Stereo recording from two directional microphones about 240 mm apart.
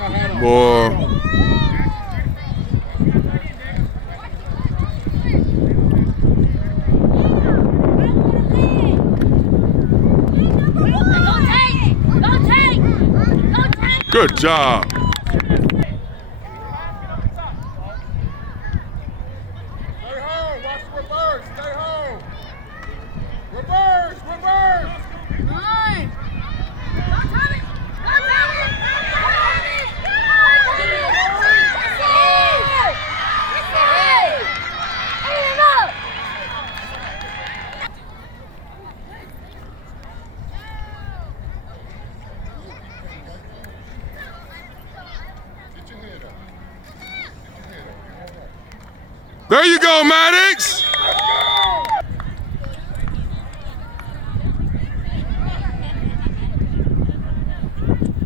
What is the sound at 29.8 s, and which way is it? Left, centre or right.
Run, right.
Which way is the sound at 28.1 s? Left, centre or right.
Right.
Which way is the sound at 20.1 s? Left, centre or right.
Right.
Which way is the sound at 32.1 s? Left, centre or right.
Right.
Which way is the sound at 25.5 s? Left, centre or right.
Right.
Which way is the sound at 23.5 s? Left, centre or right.
Right.